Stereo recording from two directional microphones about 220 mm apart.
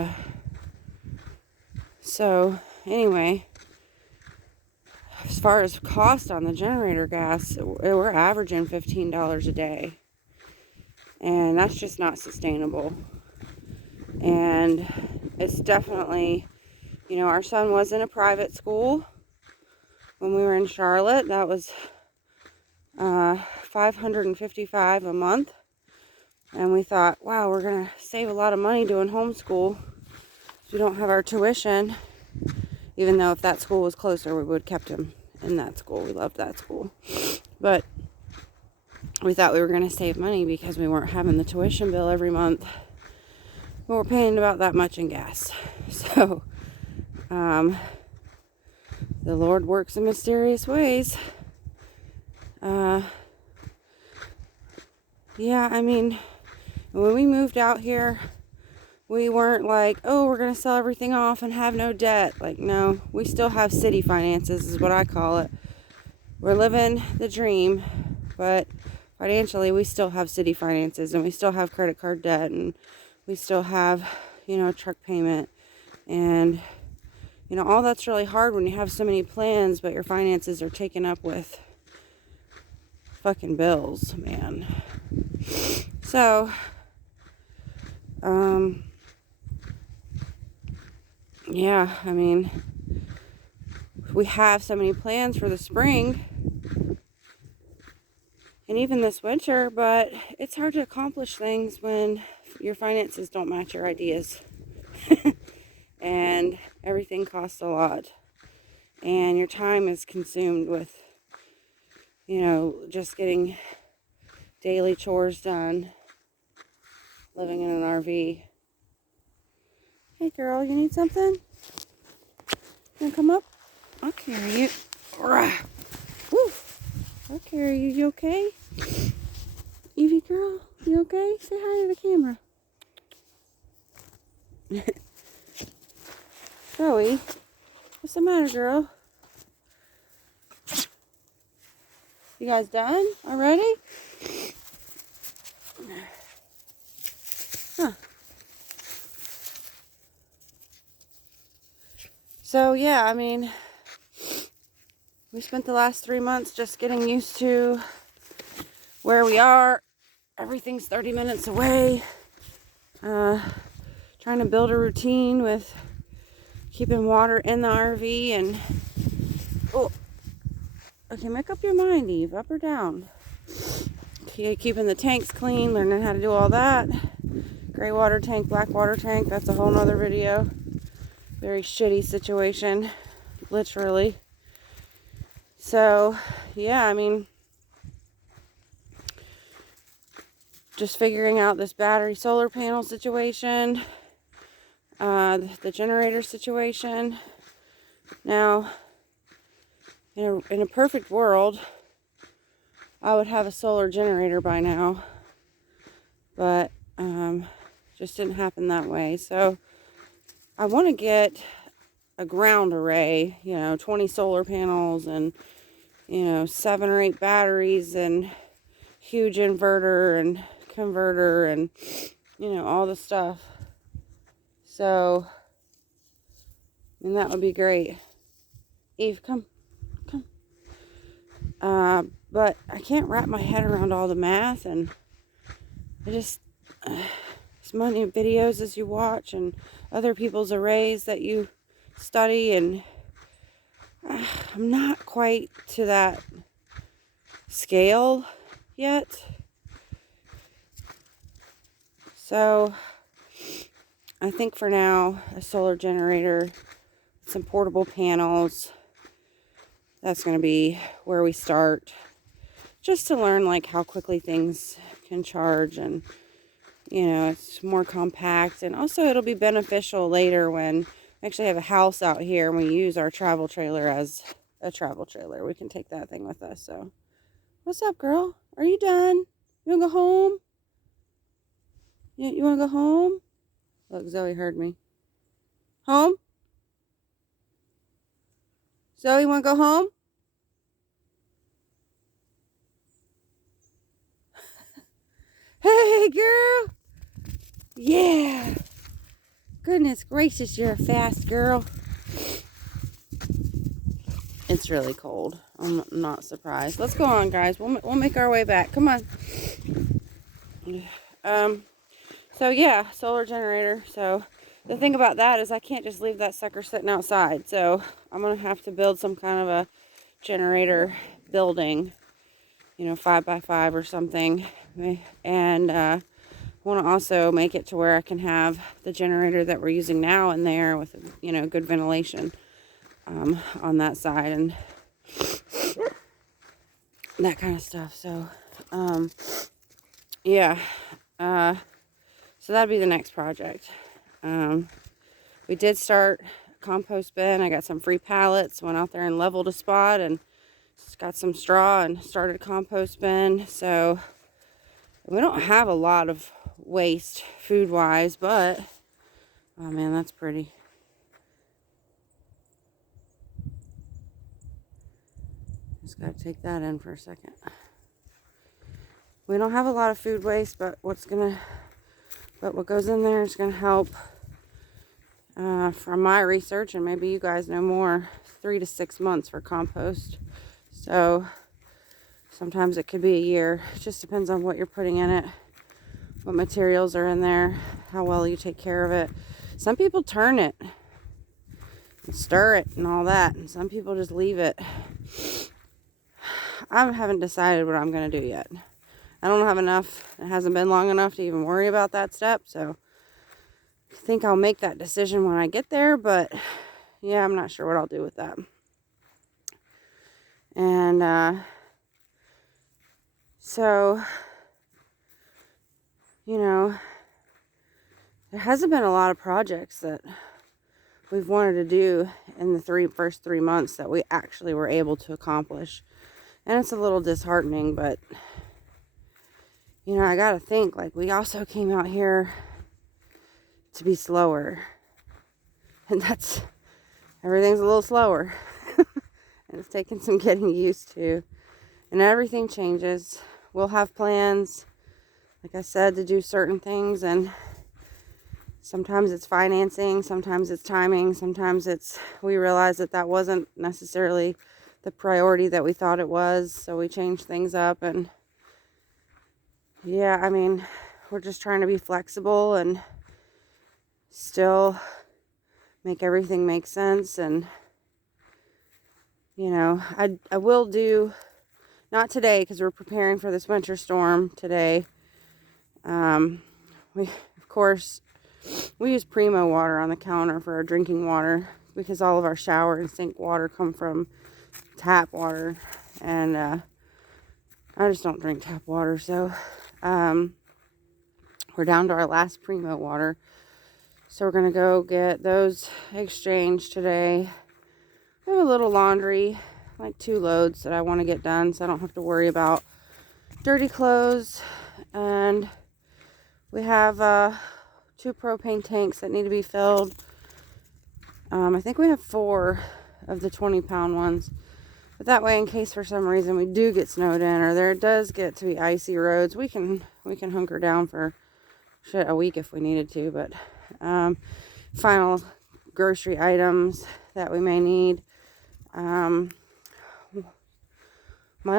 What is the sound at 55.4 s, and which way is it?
Speech, 25° right (ahead or behind).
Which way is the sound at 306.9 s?
30° right (ahead or behind).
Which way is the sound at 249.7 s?
50° left (ahead or behind).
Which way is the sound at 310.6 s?
30° right (ahead or behind).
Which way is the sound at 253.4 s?
30° right (ahead or behind).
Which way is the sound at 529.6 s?
15° right (ahead or behind).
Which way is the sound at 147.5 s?
50° left (ahead or behind).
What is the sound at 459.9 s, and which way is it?
A woman's voice, 10° right (ahead or behind).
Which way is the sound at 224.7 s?
20° right (ahead or behind).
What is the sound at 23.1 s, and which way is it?
Speech, 25° right (ahead or behind).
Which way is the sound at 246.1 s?
50° left (ahead or behind).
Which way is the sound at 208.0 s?
25° right (ahead or behind).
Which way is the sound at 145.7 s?
10° right (ahead or behind).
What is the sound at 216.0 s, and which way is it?
Speech, 30° right (ahead or behind).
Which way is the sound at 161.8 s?
15° right (ahead or behind).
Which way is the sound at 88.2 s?
25° right (ahead or behind).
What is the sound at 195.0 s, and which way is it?
Speech, 25° right (ahead or behind).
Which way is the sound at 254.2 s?
25° right (ahead or behind).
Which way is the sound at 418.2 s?
15° right (ahead or behind).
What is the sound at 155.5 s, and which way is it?
Speech, 20° right (ahead or behind).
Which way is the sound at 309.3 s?
35° right (ahead or behind).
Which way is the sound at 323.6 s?
30° right (ahead or behind).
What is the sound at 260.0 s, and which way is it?
Speech, 30° right (ahead or behind).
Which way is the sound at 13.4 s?
50° left (ahead or behind).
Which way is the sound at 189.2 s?
25° right (ahead or behind).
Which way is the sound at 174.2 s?
20° right (ahead or behind).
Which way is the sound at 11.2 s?
30° right (ahead or behind).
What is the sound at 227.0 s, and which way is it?
Speech, 25° right (ahead or behind).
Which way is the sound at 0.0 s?
30° right (ahead or behind).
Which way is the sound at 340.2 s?
25° right (ahead or behind).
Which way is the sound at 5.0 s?
30° right (ahead or behind).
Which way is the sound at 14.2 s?
25° right (ahead or behind).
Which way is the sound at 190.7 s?
25° right (ahead or behind).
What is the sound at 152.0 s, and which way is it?
Dog, 5° right (ahead or behind).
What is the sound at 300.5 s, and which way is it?
Speech, 20° right (ahead or behind).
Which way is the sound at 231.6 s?
25° right (ahead or behind).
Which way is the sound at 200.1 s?
30° right (ahead or behind).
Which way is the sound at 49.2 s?
25° right (ahead or behind).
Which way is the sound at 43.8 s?
25° right (ahead or behind).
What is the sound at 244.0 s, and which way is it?
Speech, 25° right (ahead or behind).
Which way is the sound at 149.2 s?
Centre (ahead or behind).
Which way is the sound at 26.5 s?
25° right (ahead or behind).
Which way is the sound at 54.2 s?
50° left (ahead or behind).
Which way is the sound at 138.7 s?
20° right (ahead or behind).